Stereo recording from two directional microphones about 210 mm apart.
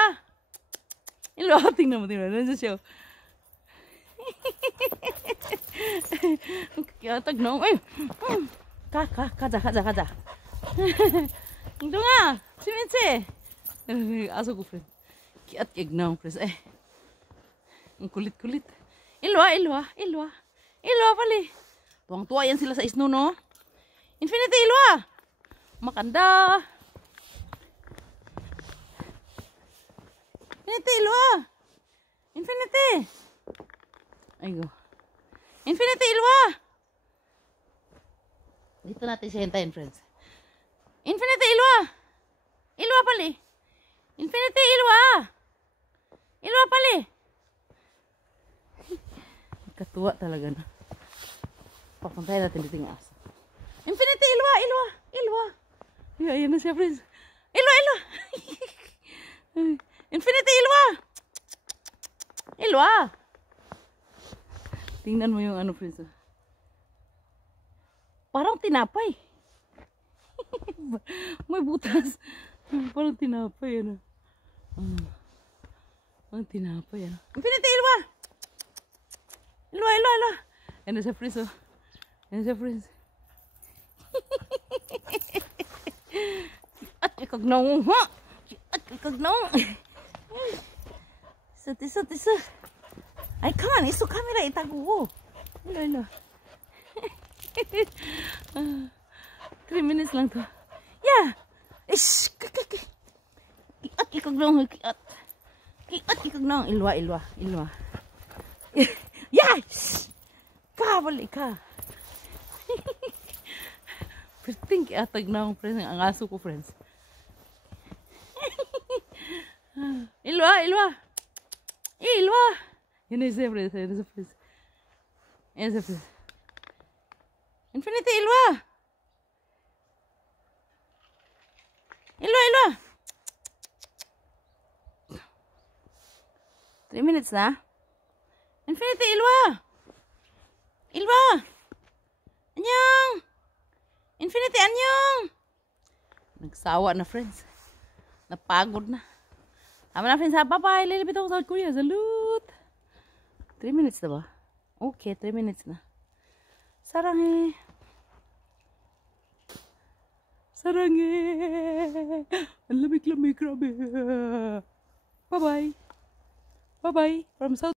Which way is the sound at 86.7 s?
10° left (ahead or behind).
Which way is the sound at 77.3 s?
15° right (ahead or behind).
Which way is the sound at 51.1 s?
20° right (ahead or behind).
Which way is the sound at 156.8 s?
10° right (ahead or behind).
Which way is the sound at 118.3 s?
10° right (ahead or behind).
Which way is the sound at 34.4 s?
10° right (ahead or behind).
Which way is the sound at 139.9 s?
10° left (ahead or behind).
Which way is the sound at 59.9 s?
5° right (ahead or behind).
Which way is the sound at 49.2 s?
5° right (ahead or behind).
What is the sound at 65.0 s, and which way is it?
Speech, 10° right (ahead or behind).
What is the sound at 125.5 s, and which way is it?
Speech, 5° right (ahead or behind).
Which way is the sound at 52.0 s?
20° right (ahead or behind).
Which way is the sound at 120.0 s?
5° right (ahead or behind).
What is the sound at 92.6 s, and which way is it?
Dog, 5° left (ahead or behind).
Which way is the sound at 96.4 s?
5° right (ahead or behind).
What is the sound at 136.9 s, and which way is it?
Speech, 10° right (ahead or behind).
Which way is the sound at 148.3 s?
5° right (ahead or behind).